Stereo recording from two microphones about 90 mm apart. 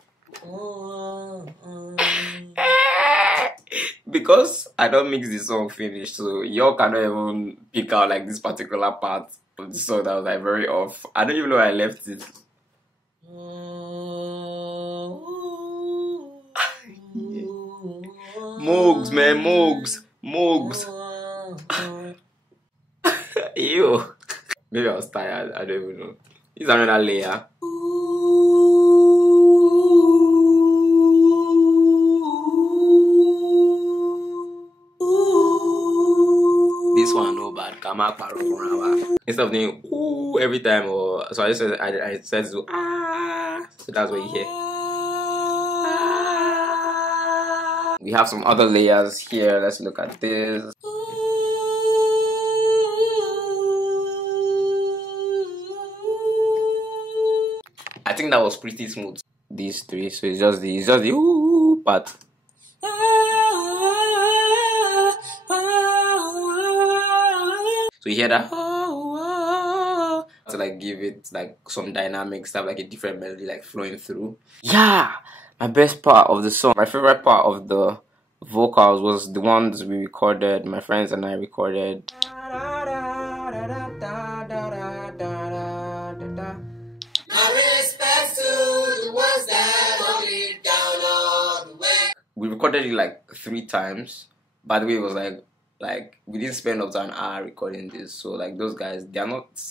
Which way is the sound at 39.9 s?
5° right (ahead or behind).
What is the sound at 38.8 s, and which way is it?
Speech, 5° right (ahead or behind).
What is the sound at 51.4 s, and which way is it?
Music, 55° right (ahead or behind).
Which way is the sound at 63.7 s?
55° right (ahead or behind).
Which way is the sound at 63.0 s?
50° right (ahead or behind).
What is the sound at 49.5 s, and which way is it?
Speech, 20° right (ahead or behind).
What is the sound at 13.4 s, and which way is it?
Mantra, 65° right (ahead or behind).